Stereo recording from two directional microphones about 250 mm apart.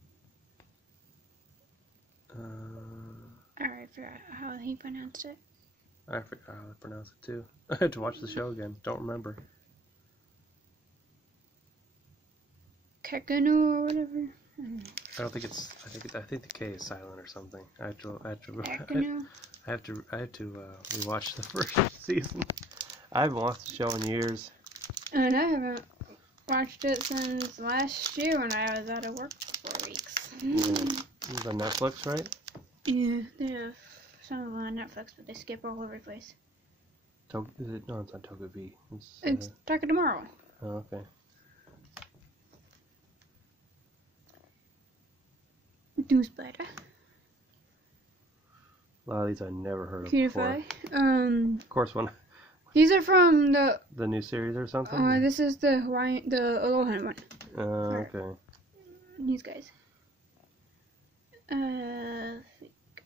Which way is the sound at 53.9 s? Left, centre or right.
Centre.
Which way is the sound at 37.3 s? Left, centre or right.
Centre.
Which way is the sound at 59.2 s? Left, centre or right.
Right.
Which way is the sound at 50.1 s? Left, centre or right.
Right.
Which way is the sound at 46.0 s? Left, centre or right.
Right.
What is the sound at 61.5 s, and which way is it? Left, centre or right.
Speech, right.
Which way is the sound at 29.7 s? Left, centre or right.
Centre.